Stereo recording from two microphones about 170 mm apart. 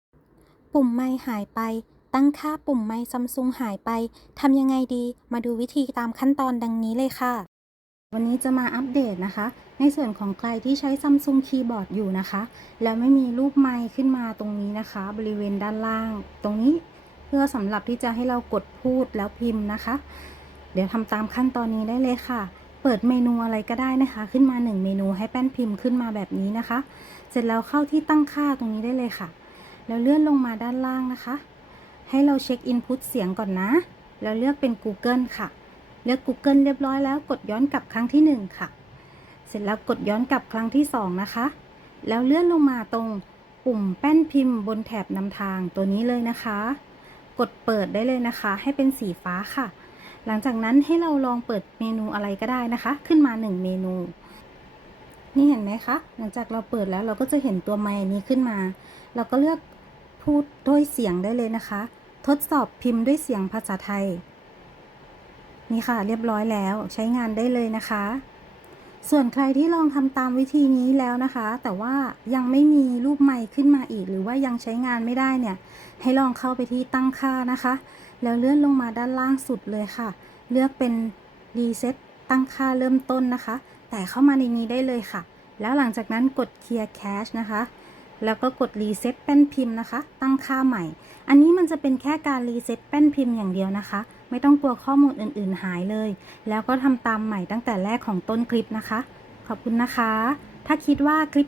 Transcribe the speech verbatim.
ปุ่มไมค์หายไปตั้งค่าปุ่มไมค์ Samsung หายไปทำยังไงดีมาดูวิธีตามขั้นตอนดังนี้เลยค่ะวันนี้จะมาอัปเดตนะคะในส่วนของใครที่ใช้ Samsung Keyboard อยู่นะคะแล้วไม่มีรูปไมค์ขึ้นมาตรงนี้นะคะบริเวณด้านล่างตรงนี้เพื่อสำหรับที่จะให้เรากดพูดแล้วพิมพ์นะคะเดี๋ยวทำตามขั้นตอนนี้ได้เลยค่ะเปิดเมนูอะไรก็ได้นะคะขึ้นมาหนึ่งเมนูให้แป้นพิมพ์ขึ้นมาแบบนี้นะคะเสร็จแล้วเข้าที่ตั้งค่าตรงนี้ได้เลยค่ะแล้วเลื่อนลงมาด้านล่างนะคะให้เราเช็ค Input เสียงก่อนนะแล้วเลือกเป็น Google ค่ะเลือก Google เรียบร้อยแล้วกดย้อนกลับครั้งที่หนึ่งค่ะเสร็จแล้วกดย้อนกลับครั้งที่สองนะคะแล้วเลื่อนลงมาตรงปุ่มแป้นพิมพ์บนแถบนำทางตัวนี้เลยนะคะกดเปิดได้เลยนะคะให้เป็นสีฟ้าค่ะหลังจากนั้นให้เราลองเปิดเมนูอะไรก็ได้นะคะขึ้นมาหนึ่งเมนูนี่เห็นไหมคะหลังจากเราเปิดแล้วเราก็จะเห็นตัวไมค์นี้ขึ้นมาเราก็เลือกพูดด้วยเสียงได้เลยนะคะทดสอบพิมพ์ด้วยเสียงภาษาไทยนี่ค่ะเรียบร้อยแล้วใช้งานได้เลยนะคะส่วนใครที่ลองทำตามวิธีนี้แล้วนะคะแต่ว่ายังไม่มีรูปไมค์ขึ้นมาอีกหรือว่ายังใช้งานไม่ได้เนี่ยให้ลองเข้าไปที่ตั้งค่านะคะแล้วเลื่อนลงมาด้านล่างสุดเลยค่ะเลือกเป็นรีเซ็ตตั้งค่าเริ่มต้นนะคะแต่เข้ามาในนี้ได้เลยค่ะแล้วหลังจากนั้นกดเคลียร์แคชนะคะแล้วก็กดรีเซ็ตแป้นพิมพ์นะคะตั้งค่าใหม่อันนี้มันจะเป็นแค่การรีเซ็ตแป้นพิมพ์อย่างเดียวนะคะไม่ต้องกลัวข้อมูลอื่นๆหายเลยแล้วก็ทำตามใหม่ตั้งแต่แรกของต้นคลิปนะคะขอบคุณนะคะถ้าคิดว่าคลิป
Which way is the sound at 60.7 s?
20° right (ahead or behind).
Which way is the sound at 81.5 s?
20° right (ahead or behind).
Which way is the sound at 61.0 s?
20° right (ahead or behind).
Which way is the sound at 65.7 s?
15° right (ahead or behind).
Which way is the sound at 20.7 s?
15° right (ahead or behind).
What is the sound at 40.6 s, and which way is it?
Speech, 10° right (ahead or behind).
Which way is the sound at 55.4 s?
25° right (ahead or behind).